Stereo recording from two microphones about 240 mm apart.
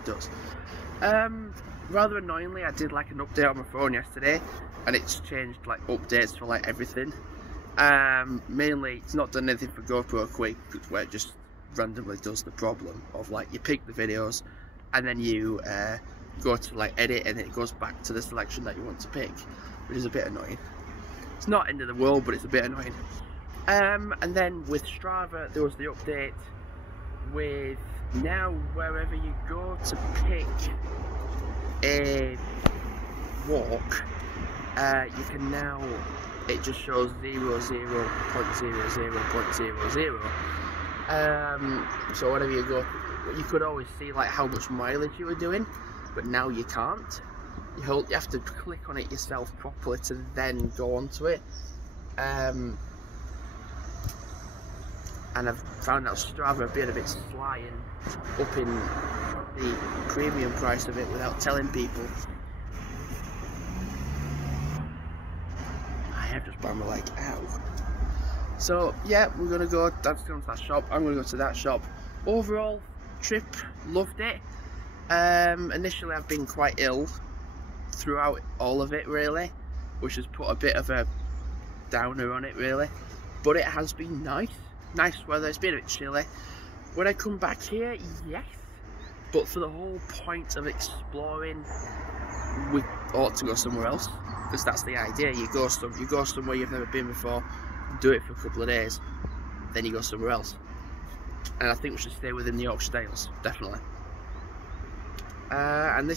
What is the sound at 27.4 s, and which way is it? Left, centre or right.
A man's voice, centre.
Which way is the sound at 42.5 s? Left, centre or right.
Right.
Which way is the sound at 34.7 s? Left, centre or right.
Centre.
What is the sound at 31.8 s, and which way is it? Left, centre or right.
A man's voice, centre.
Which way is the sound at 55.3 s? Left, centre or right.
Centre.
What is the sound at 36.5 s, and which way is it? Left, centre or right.
A man's voice, centre.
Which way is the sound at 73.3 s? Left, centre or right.
Centre.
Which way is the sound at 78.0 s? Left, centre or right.
Centre.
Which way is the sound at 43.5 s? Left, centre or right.
Centre.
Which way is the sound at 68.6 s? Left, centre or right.
Centre.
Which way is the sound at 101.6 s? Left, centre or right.
Centre.